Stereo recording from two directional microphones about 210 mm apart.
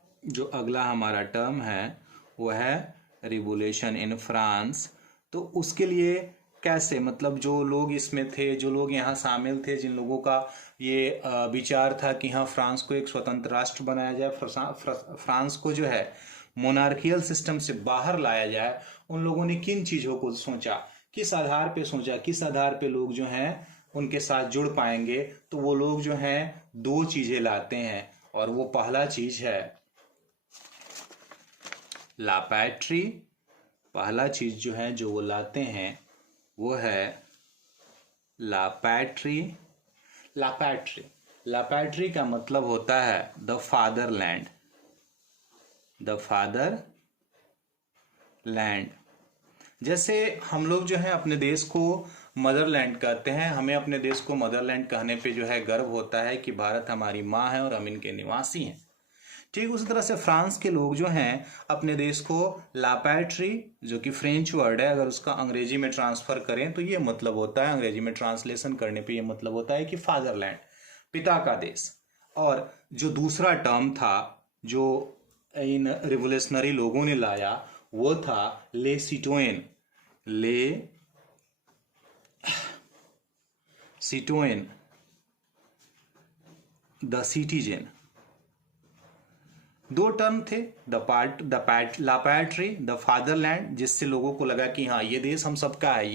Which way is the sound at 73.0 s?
50° right (ahead or behind).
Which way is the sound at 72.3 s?
45° right (ahead or behind).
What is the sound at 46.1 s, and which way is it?
Speech, 50° right (ahead or behind).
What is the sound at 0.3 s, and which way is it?
Speech, 45° right (ahead or behind).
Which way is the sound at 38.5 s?
45° right (ahead or behind).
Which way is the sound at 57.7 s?
45° right (ahead or behind).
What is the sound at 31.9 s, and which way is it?
Speech, 50° right (ahead or behind).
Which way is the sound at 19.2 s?
40° right (ahead or behind).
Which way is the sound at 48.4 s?
50° right (ahead or behind).